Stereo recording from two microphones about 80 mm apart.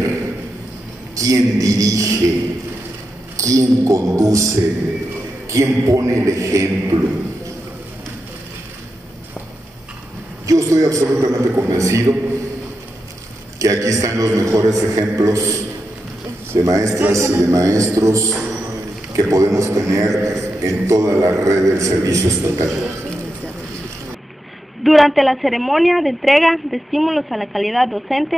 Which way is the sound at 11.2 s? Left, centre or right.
Right.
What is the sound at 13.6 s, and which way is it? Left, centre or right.
A man's voice, right.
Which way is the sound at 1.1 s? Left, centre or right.
Right.